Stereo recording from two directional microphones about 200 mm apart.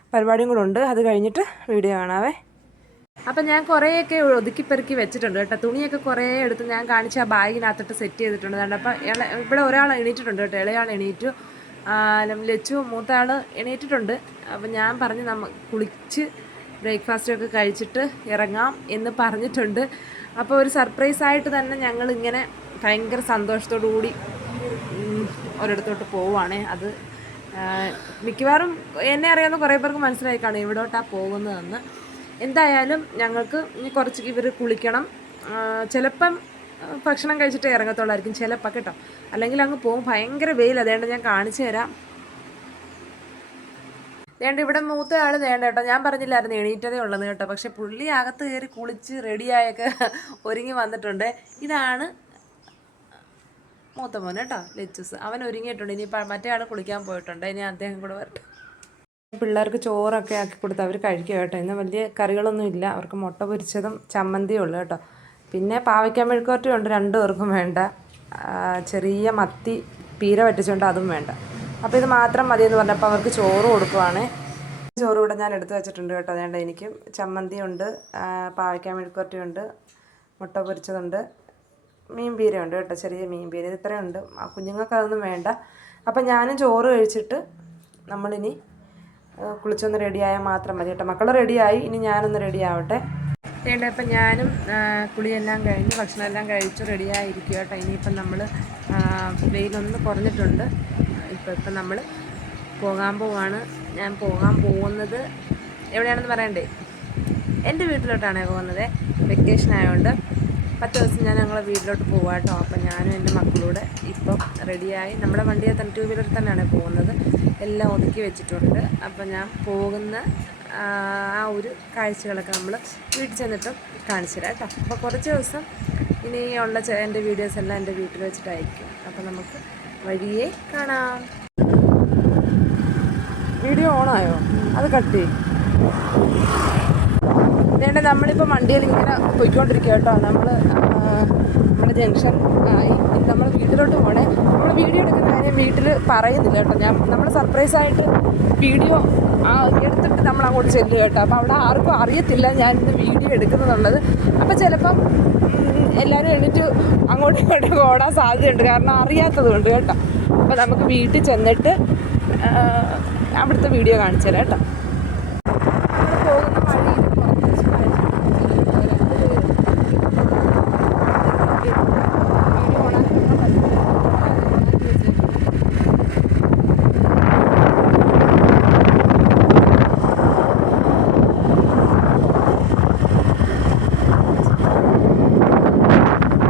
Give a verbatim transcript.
പരിപാടിയും കൂടെ ഉണ്ട്. അത് കഴിഞ്ഞിട്ട് വീഡിയോ കാണാവേ. അപ്പം ഞാൻ കുറേയൊക്കെ ഒതുക്കിപ്പെറുക്കി വെച്ചിട്ടുണ്ട് കേട്ടോ. തുണിയൊക്കെ കുറേ എടുത്ത് ഞാൻ കാണിച്ച ആ ബാഗിനകത്തിട്ട് സെറ്റ് ചെയ്തിട്ടുണ്ട്. അതുകൊണ്ട് അപ്പം ഇള ഇവിടെ ഒരാൾ എണീറ്റിട്ടുണ്ട് കേട്ടോ. ഇളയാൾ എണീറ്റു, ലച്ചു മൂത്ത ആൾ എണീറ്റിട്ടുണ്ട്. അപ്പം ഞാൻ പറഞ്ഞ് നമ്മ കുളിച്ച് ബ്രേക്ക്ഫാസ്റ്റൊക്കെ കഴിച്ചിട്ട് ഇറങ്ങാം എന്ന് പറഞ്ഞിട്ടുണ്ട്. അപ്പോൾ ഒരു സർപ്രൈസായിട്ട് തന്നെ ഞങ്ങളിങ്ങനെ ഭയങ്കര സന്തോഷത്തോടു കൂടി ഒരിടത്തോട്ട് പോവുകയാണ്. അത് മിക്കവാറും എന്നെ അറിയാവുന്ന കുറേ പേർക്ക് മനസ്സിലായി കാണും ഇവിടോട്ടാണ് പോകുന്നതെന്ന്. എന്തായാലും ഞങ്ങൾക്ക് കുറച്ച് ഇവർ കുളിക്കണം. ചിലപ്പം ഭക്ഷണം കഴിച്ചിട്ട് ഇറങ്ങത്തുള്ളായിരിക്കും ചിലപ്പോൾ കേട്ടോ, അല്ലെങ്കിൽ അങ്ങ് പോകും. ഭയങ്കര വെയിൽ, അതേണ്ട ഞാൻ കാണിച്ചു തരാം. വേണ്ട ഇവിടെ മൂത്ത ആൾ വേണ്ട കേട്ടോ. ഞാൻ പറഞ്ഞില്ലായിരുന്നു എണീറ്റതേ ഉള്ളത് കേട്ടോ. പക്ഷെ പുള്ളി അകത്ത് കയറി കുളിച്ച് റെഡിയായൊക്കെ ഒരുങ്ങി വന്നിട്ടുണ്ട്. ഇതാണ് മൂത്ത മോൻ കേട്ടോ, ലച്ചൂസ്. അവൻ ഒരുങ്ങിയിട്ടുണ്ട്. ഇനി മറ്റേ ആൾ കുളിക്കാൻ പോയിട്ടുണ്ട്. ഇനി അദ്ദേഹം കൂടെ വരട്ടെ. പിള്ളേർക്ക് ചോറൊക്കെ ആക്കി കൊടുത്ത് അവർ കഴിക്കുക കേട്ടോ. ഇന്ന് വലിയ കറികളൊന്നും ഇല്ല. അവർക്ക് മുട്ട പൊരിച്ചതും ചമ്മന്തിയും ഉള്ളു കേട്ടോ. പിന്നെ പാവയ്ക്ക മെഴുക്കുവരട്ടിയും ഉണ്ട്, രണ്ടു പേർക്കും വേണ്ട. ചെറിയ മത്തി പീര വറ്റിച്ചുകൊണ്ട് അതും വേണ്ട. അപ്പോൾ ഇത് മാത്രം മതിയെന്ന് പറഞ്ഞപ്പോൾ അവർക്ക് ചോറ് കൊടുക്കുവാണ്. ചോറ് ഇവിടെ ഞാൻ എടുത്തു വെച്ചിട്ടുണ്ട് കേട്ടോ. അതുകൊണ്ട് എനിക്കും ചമ്മന്തിയുണ്ട്, പാവയ്ക്ക മെഴുക്കുവരട്ടിയുണ്ട്, മുട്ട പൊരിച്ചതുണ്ട്, മീൻ പീരയുണ്ട് കേട്ടോ, ചെറിയ മീൻ പീര. ഇത് ഇത്രയുണ്ട്. കുഞ്ഞുങ്ങൾക്ക് അതൊന്നും വേണ്ട. അപ്പം ഞാനും ചോറ് കഴിച്ചിട്ട് നമ്മളിനി കുളിച്ചൊന്ന് റെഡിയായാൽ മാത്രം മതി കേട്ടോ. മക്കൾ റെഡിയായി, ഇനി ഞാനൊന്ന് റെഡി ആവട്ടെ. വേണ്ട അപ്പം ഞാനും കുളിയെല്ലാം കഴിഞ്ഞ് ഭക്ഷണമെല്ലാം കഴിച്ച് റെഡിയായിരിക്കും കേട്ടോ. ഇനിയിപ്പം നമ്മൾ വെയിലൊന്ന് കുറഞ്ഞിട്ടുണ്ട്. ഇപ്പം ഇപ്പം നമ്മൾ പോകാൻ പോവാണ്. ഞാൻ പോകാൻ പോകുന്നത് എവിടെയാണെന്ന് പറയണ്ടേ? എൻ്റെ വീട്ടിലോട്ടാണ് പോകുന്നത്. വെക്കേഷൻ ആയതുകൊണ്ട് പത്ത് ദിവസം ഞാൻ ഞങ്ങളെ വീട്ടിലോട്ട് പോവാം കേട്ടോ. അപ്പം ഞാനും എൻ്റെ മക്കളൂടെ ഇപ്പം റെഡിയായി. നമ്മുടെ വണ്ടിയെ തന്നെ ടൂ വീലറിൽ തന്നെയാണ് പോകുന്നത്. എല്ലാം ഒതുക്കി വെച്ചിട്ടുണ്ട്. അപ്പം ഞാൻ പോകുന്ന ആ ഒരു കാഴ്ചകളൊക്കെ നമ്മൾ വീട്ടിൽ ചെന്നിട്ടും കാണിച്ചു തരാം കേട്ടോ. അപ്പോൾ കുറച്ച് ദിവസം ഇനിയുള്ള എൻ്റെ വീഡിയോസ് എല്ലാം എൻ്റെ വീട്ടിൽ വെച്ചിട്ടായിരിക്കും. അപ്പം നമുക്ക് വഴിയേ കാണാം. വീഡിയോ ഓണായോ? അത് കട്ട് ചെയ്യും. വേണ്ട നമ്മളിപ്പോൾ വണ്ടിയിൽ ഇങ്ങനെ പോയിക്കൊണ്ടിരിക്കുക കേട്ടോ. നമ്മൾ നമ്മുടെ ജംഗ്ഷൻ ആയി നമ്മൾ വീട്ടിലോട്ട് പോകണേ. നമ്മൾ വീഡിയോ എടുക്കുന്ന കാര്യം വീട്ടിൽ പറയുന്നില്ല കേട്ടോ. ഞാൻ നമ്മൾ സർപ്രൈസായിട്ട് വീഡിയോ എടുത്തിട്ട് നമ്മൾ അങ്ങോട്ട് ചെല്ലുക കേട്ടോ. അപ്പോൾ അവിടെ ആർക്കും അറിയത്തില്ല ഞാൻ ഇന്ന് വീഡിയോ എടുക്കുന്നതുള്ളത്. അപ്പോൾ ചിലപ്പം എല്ലാവരും എണീറ്റ് അങ്ങോട്ടും ഇങ്ങോട്ടും ഓടാൻ സാധ്യതയുണ്ട്, കാരണം അറിയാത്തത് കൊണ്ട് കേട്ടോ. അപ്പോൾ നമുക്ക് വീട്ടിൽ ചെന്നിട്ട് അവിടുത്തെ വീഡിയോ കാണിച്ചു തരാം കേട്ടോ.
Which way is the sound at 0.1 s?
5° right (ahead or behind).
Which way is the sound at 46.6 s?
10° left (ahead or behind).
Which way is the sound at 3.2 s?
20° left (ahead or behind).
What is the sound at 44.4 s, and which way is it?
A woman's voice, 15° left (ahead or behind).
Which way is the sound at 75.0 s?
10° right (ahead or behind).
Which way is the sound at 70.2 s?
Centre (ahead or behind).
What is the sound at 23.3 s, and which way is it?
A woman's voice, 20° left (ahead or behind).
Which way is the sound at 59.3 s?
5° right (ahead or behind).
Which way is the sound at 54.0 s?
10° left (ahead or behind).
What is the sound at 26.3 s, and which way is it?
A woman's voice, 15° left (ahead or behind).